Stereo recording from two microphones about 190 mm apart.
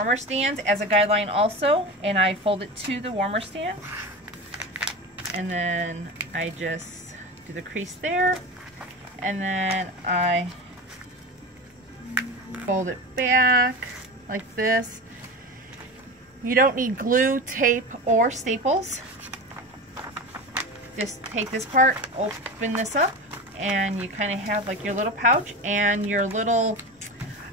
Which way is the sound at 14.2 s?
50° right (ahead or behind).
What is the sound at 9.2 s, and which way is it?
Speech, 40° right (ahead or behind).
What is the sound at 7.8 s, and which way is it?
Speech, 40° right (ahead or behind).